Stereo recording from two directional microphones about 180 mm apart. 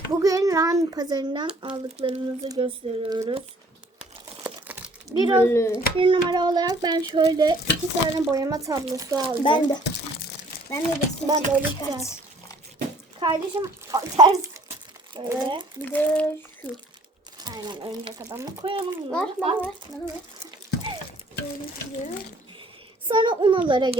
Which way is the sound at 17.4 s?
25° right (ahead or behind).